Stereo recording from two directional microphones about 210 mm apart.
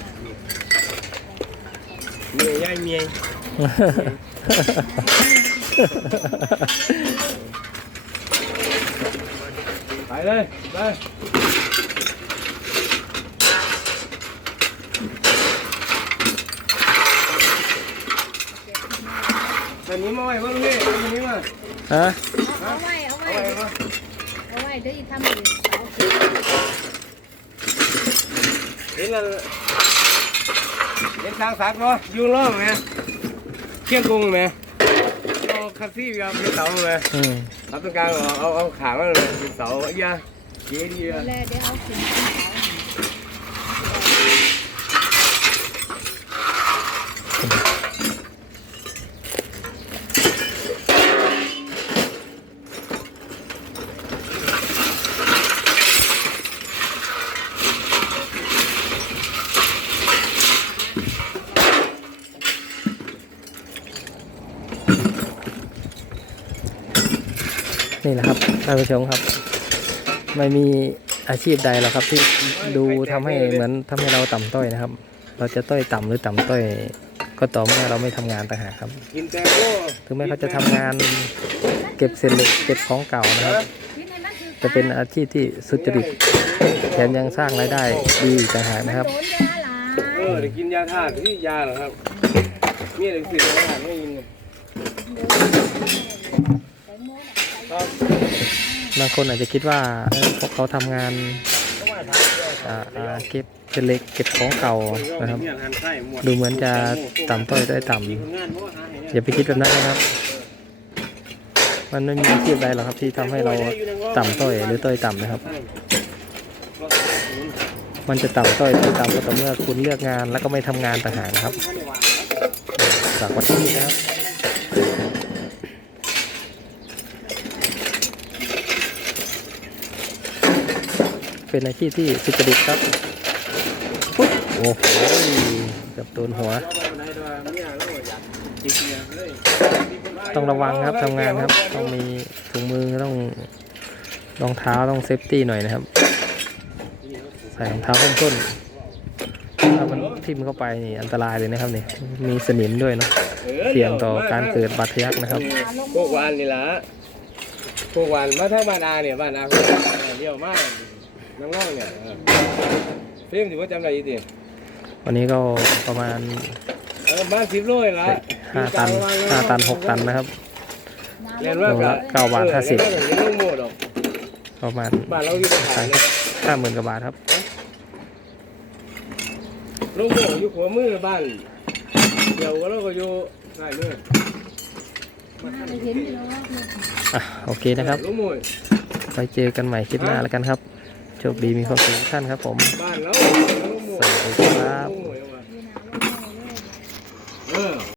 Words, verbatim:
เมียย่ายเมียไปเลยไปอันนี้มาไว้บ้างพี่อันนี้มาฮะเอาไว้เอาไว้เอาไว้เดี๋ยวทำอีกนี่เราเล่นทางสัตว์มั้ยยุ่งล้อไหมเที่ยงกุ้งไหมเอาคัสซี่ไปเอาเป็นเสาเลยเอาตรงกลางเอาเอาขามันเลยเป็นเสาไอ้ยาเยี่ยดีเลยเดี๋ยวเอาขึ้นนี่แหละครับท่านผู้ชมครับไม่มีอาชีพใดหรอกครับที่ดูทำให้เหมือนทำให้เราต่ำต้อยนะครับเราจะต้อยต่ำหรือต่ำต้อยก็ต่อเมื่อเราไม่ทำงานต่างหากครับถึงแม้เขาจะทำงานเก็บเศษเหล็กเก็บของเก่านะครับจะเป็นอาชีพที่สุจริตแถมยังสร้างรายได้ดีต่างหากนะครับเออเดี๋ยวกินยาธาตุที่ยาเหรอครับนี่เด็กสิยาธาตุไม่กินบางคนอาจจะคิดว่าพวกเขาทำงานเก็บเศษเหล็กเก็บของเก่านะครับดูเหมือนจะต่ำต้อยได้ต่ำอย่าไปคิดแบบนั้นนะครับมันไม่มีอาชีพใดหรอกครับที่ทำให้เราต่ำต้อยหรือต้อยต่ำนะครับมันจะต่ำต้อยต้อยต่ำก็ต่อเมื่อคุณเลือกงานแล้วก็ไม่ทำงานต่างหากนะครับฝากไว้ที่นี่นะครับเป็นอาชีพที่สุจริตครับปุ๊บโอ้โหกับโดนหัวต้องระวังครับทำงานครับต้องมีถุงมือต้องรองเท้าต้องเซฟตี้หน่อยนะครับใส่รองเท้าส้นต้นถ้ามันทิ่มเข้าไปนี่อันตรายเลยนะครับนี่มีสนิมด้วยเนาะเสี่ยงต่อการเกิดบาดทะยักนะครับพวกวานนี่ละพวกวานมาถ้าบ้านอาเนี่ยบ้านอาเดียวมากน้ำง่องเนี่ยเพิ่มถือว่าจำได้อีกทีวันนี้ก็ประมาณบ้านสิบโลเลยละห้าตันห้าตันหกตันนะครับโลละเก้าบาทห้าสิบประมาณห้าหมื่นกว่าบาทครับลูกโม่อยู่หัวมือบ้านเดี๋ยวเราก็อยู่ใต้มืออ่ะโอเคนะครับไปเจอกันใหม่คลิปหน้าแล้วกันครับโชคดีมีความสุขทุกท่านครับผมสวัสดีครับ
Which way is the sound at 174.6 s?
Centre (ahead or behind).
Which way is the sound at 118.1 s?
Centre (ahead or behind).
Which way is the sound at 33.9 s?
5° right (ahead or behind).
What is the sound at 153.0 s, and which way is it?
Speech, 15° left (ahead or behind).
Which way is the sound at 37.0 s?
20° left (ahead or behind).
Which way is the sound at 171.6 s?
10° right (ahead or behind).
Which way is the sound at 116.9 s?
15° left (ahead or behind).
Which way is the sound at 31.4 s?
5° left (ahead or behind).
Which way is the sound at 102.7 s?
Centre (ahead or behind).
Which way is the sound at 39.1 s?
20° left (ahead or behind).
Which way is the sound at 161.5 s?
15° left (ahead or behind).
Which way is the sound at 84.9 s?
10° left (ahead or behind).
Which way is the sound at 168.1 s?
Centre (ahead or behind).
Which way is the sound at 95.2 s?
20° left (ahead or behind).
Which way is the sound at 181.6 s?
5° left (ahead or behind).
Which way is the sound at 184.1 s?
25° left (ahead or behind).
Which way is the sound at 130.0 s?
15° left (ahead or behind).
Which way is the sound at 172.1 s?
10° left (ahead or behind).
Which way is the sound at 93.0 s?
20° left (ahead or behind).